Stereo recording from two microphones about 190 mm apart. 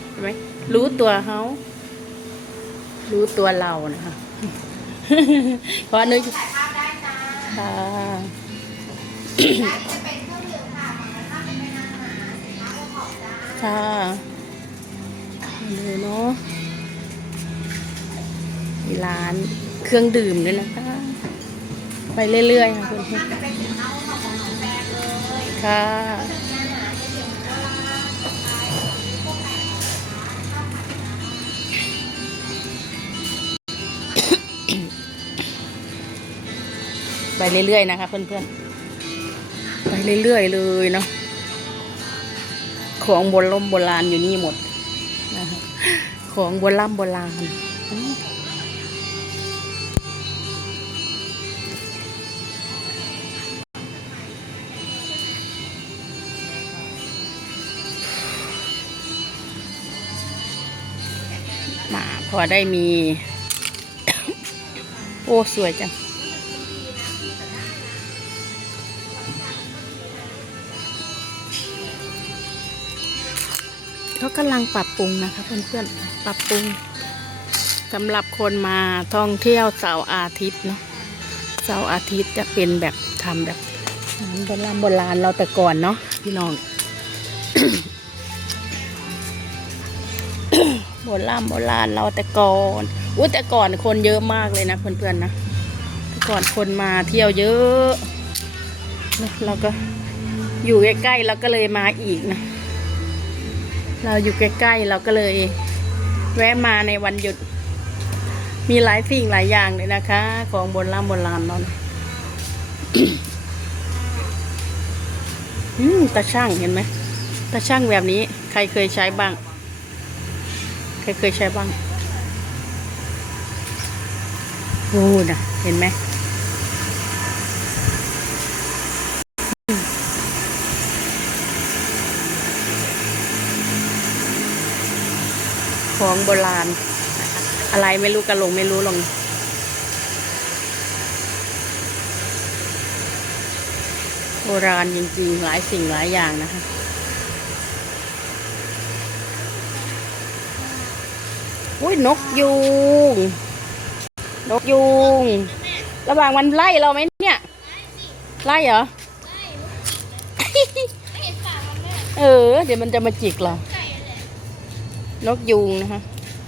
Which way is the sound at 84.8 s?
15° right (ahead or behind).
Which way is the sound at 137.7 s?
10° left (ahead or behind).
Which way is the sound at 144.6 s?
10° left (ahead or behind).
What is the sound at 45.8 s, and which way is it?
Speech, 15° left (ahead or behind).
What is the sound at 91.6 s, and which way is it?
Speech, 15° left (ahead or behind).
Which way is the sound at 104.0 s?
15° left (ahead or behind).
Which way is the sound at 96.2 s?
Centre (ahead or behind).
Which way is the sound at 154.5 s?
5° left (ahead or behind).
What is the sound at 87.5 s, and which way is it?
Speech, 20° left (ahead or behind).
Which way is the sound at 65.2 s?
10° left (ahead or behind).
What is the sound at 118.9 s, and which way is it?
A woman's voice, 5° left (ahead or behind).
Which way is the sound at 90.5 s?
35° left (ahead or behind).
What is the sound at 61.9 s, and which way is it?
Speech, centre (ahead or behind).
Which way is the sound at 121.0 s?
5° left (ahead or behind).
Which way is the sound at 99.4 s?
10° left (ahead or behind).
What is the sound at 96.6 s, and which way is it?
Speech, 10° left (ahead or behind).